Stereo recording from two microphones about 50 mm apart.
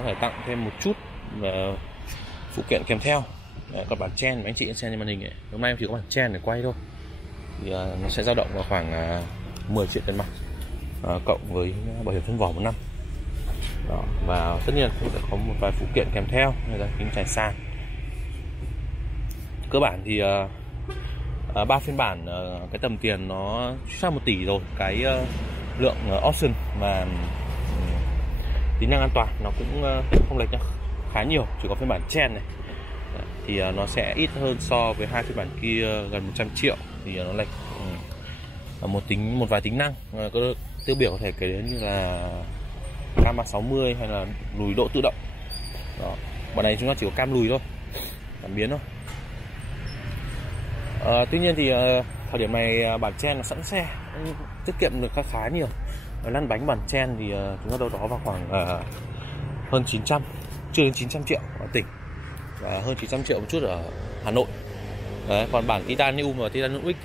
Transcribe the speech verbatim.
Phải tặng thêm một chút và phụ kiện kèm theo. Đấy, còn bản chen anh chị xem trên màn hình ấy. Hôm nay em chỉ có bản chen để quay thôi. Thì uh, nó sẽ dao động vào khoảng uh, mười triệu tiền mặt uh, cộng với bảo hiểm thân vỏ một năm. Đó, và tất nhiên cũng sẽ có một vài phụ kiện kèm theo như là kính trải sàn. Cơ bản thì uh, ba uh, phiên bản uh, cái tầm tiền nó sát một tỷ rồi. Cái uh, lượng uh, option và um, tính năng an toàn nó cũng uh, không lệch nhau khá nhiều, chỉ có phiên bản chen này Đấy, thì uh, nó sẽ ít hơn so với hai phiên bản kia gần một trăm triệu, thì uh, nó lệch um, một tính một vài tính năng uh, có tiêu biểu có thể kể đến như là cam ba sáu mươi hay là lùi độ tự động. Đó, bọn này chúng ta chỉ có cam lùi thôi, cảm biến thôi. Uh, tuy nhiên thì uh, thời điểm này uh, bản chen là sẵn xe, tiết kiệm được khá khá nhiều. Lăn bánh bản chen thì uh, chúng ta đâu đó vào khoảng uh, hơn chín trăm, chưa đến chín trăm triệu ở tỉnh và hơn chín trăm triệu một chút ở Hà Nội. Đấy, còn bản Titanium và Titanium X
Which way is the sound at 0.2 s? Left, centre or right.
Left.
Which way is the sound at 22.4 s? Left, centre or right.
Left.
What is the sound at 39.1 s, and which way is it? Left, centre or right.
Speech, left.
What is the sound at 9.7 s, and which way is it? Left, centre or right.
Speech, left.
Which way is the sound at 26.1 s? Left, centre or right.
Left.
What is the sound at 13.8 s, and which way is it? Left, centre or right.
Speech, left.